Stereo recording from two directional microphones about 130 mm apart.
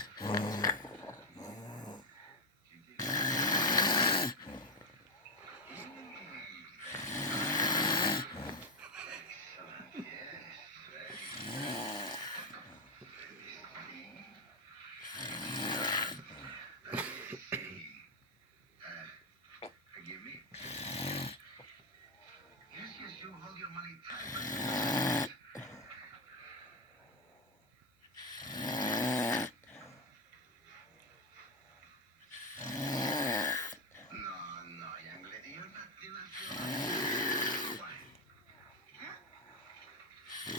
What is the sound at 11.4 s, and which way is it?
Snoring, 40° left (ahead or behind).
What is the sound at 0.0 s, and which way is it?
Snoring, 35° left (ahead or behind).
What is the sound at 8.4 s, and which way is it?
Dog, 35° left (ahead or behind).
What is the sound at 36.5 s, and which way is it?
Snoring, 30° left (ahead or behind).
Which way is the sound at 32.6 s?
25° left (ahead or behind).